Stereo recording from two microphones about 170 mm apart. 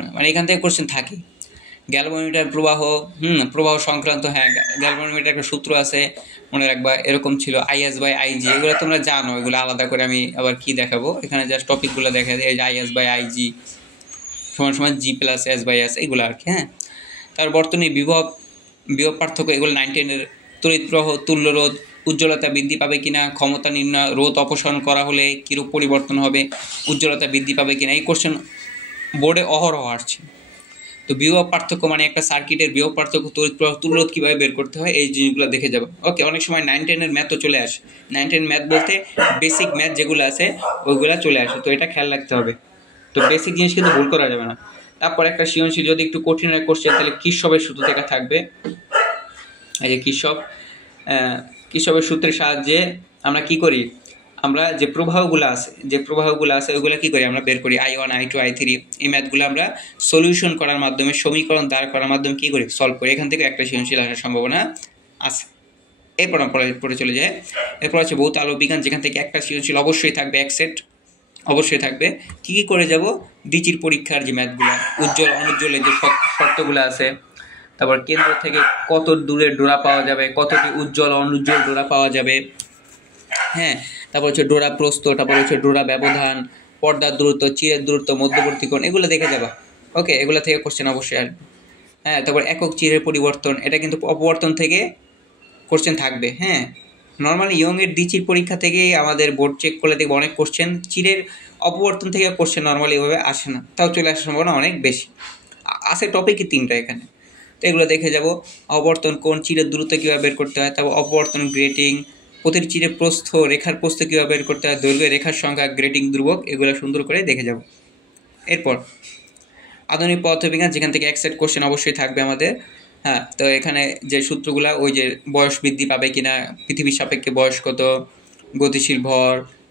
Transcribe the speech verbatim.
মানে এখান থেকে কোশ্চেন থাকে। গ্যালভানোমিটার প্রবাহ হুম প্রবাহ সংক্রান্ত, হ্যাঁ গ্যালভানোমিটার একটা সূত্র আছে মনে রাখবা, এরকম ছিল আইএস বাই আইজি, এগুলো তোমরা জানো, এগুলো আলাদা করে আমি আবার কি দেখাবো, এখানে জাস্ট টপিকগুলো দেখা যায়, এই যে আইএস বাই আইজি সমান সমান G plus S by S, এগুলো আর কি। হ্যাঁ, তার বর্তনী বিভব বিভব পার্থক্য, এগুলো নাইন টেনের তড়িৎ প্রবাহ, তুল্য রোধ, উজ্জ্বলতা বৃদ্ধি পাবে কিনা, ক্ষমতা নির্ণয়, রোধ অপসারণ করা হলে কীরূপ পরিবর্তন হবে, উজ্জ্বলতা বৃদ্ধি পাবে কিনা, এই কোশ্চেন বোর্ডে অহরহ আসছে। তো বিভব পার্থক্য মানে একটা সার্কিটের বিভব পার্থক্য, তড়িৎ প্রবাহ, তুল্য রোধ কীভাবে বের করতে হয়, এই জিনিসগুলো দেখে যাবো। ওকে, অনেক সময় নাইন টেনের ম্যাথও চলে আসে, নাইন টেন ম্যাথ বলতে বেসিক ম্যাথ যেগুলো আছে ওইগুলো চলে আসে, তো এটা খেয়াল রাখতে হবে। তো বেসিক জিনিস কিন্তু ভুল করা যাবে না। তারপর একটা সৃজনশীল যদি একটু কঠিন হয় কোশ্চেন, তাহলে কির্শফের সূত্র থেকে থাকবে, এই যে কির্শফ কির্শফের সূত্রের সাহায্যে আমরা কি করি, আমরা যে প্রবাহগুলো আছে যে প্রবাহগুলো আছে ওইগুলো কী করি আমরা বের করি, I one I two I three, এই ম্যাথগুলো আমরা সলিউশন করার মাধ্যমে, সমীকরণ দাঁড় করার মাধ্যমে কী করি, সলভ করি। এখান থেকে একটা সৃজনশীল আসার সম্ভাবনা আছে। এরপর পরে পরে চলে যায়, এরপর আছে ভৌত আলো বিজ্ঞান, যেখান থেকে একটা সৃজনশীল অবশ্যই থাকবে, এক সেট অবশ্যই থাকবে। কী কী করে যাব, ডিচির পরীক্ষার যে ম্যাথগুলো, উজ্জ্বল অনুজ্জ্বলের যে শর্তগুলো আছে, তারপর কেন্দ্র থেকে কত দূরে ডোরা পাওয়া যাবে, কতটি উজ্জ্বল অনুজ্জ্বল ডোরা পাওয়া যাবে, হ্যাঁ, তারপর হচ্ছে ডোরা প্রস্থ, তারপর হচ্ছে ডোরা ব্যবধান, পর্দার দূরত্ব, চিরের দূরত্ব, মধ্যবর্তী কোণ, এগুলো দেখে যাবা। ওকে, এগুলো থেকে কোশ্চেন অবশ্যই আসবে। হ্যাঁ, তারপর একক চিরের পরিবর্তন, এটা কিন্তু অপবর্তন থেকে কোশ্চেন থাকবে। হ্যাঁ, নর্মালি ইয়ংয়ের ডিচির পরীক্ষা থেকে আমাদের বোর্ড চেক করলে দেখবো অনেক কোশ্চেন চিরের অপবর্তন থেকে কোশ্চেন নর্মালি এভাবে আসে না, তাও চলে আসার সম্ভাবনা অনেক বেশি। আসে টপিকই তিনটা এখানে, তো এগুলো দেখে যাব। অপবর্তন কোণ, চিরের দূরত্ব কীভাবে বের করতে হয়, তারপর অপবর্তন গ্রেটিং, প্রতিটি চিরের প্রস্থ, রেখার প্রস্থ কীভাবে বের করতে হয়, দৈর্ঘ্য, রেখার সংখ্যা, গ্রেটিং ধ্রুবক, এগুলো সুন্দর করে দেখে যাব। এরপর আধুনিক পদার্থবিজ্ঞান, যেখান থেকে এক সেট কোশ্চেন অবশ্যই থাকবে আমাদের। হ্যাঁ, তো এখানে যে সূত্রগুলো, ওই যে বয়স বৃদ্ধি পাবে কিনা, পৃথিবীর সাপেক্ষে বয়স কত, গতিশীল ভর,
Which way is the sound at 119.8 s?
60° left (ahead or behind).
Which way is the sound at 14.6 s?
40° left (ahead or behind).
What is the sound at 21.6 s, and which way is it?
Speech, 40° left (ahead or behind).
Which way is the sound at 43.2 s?
40° left (ahead or behind).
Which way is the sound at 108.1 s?
65° left (ahead or behind).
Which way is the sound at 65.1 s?
55° left (ahead or behind).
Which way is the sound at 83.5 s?
65° left (ahead or behind).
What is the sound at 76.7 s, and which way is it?
Speech, 20° left (ahead or behind).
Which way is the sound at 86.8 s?
55° left (ahead or behind).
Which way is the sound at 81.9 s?
55° left (ahead or behind).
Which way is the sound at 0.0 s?
40° left (ahead or behind).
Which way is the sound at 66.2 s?
50° left (ahead or behind).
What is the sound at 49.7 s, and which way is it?
A man's voice, 40° left (ahead or behind).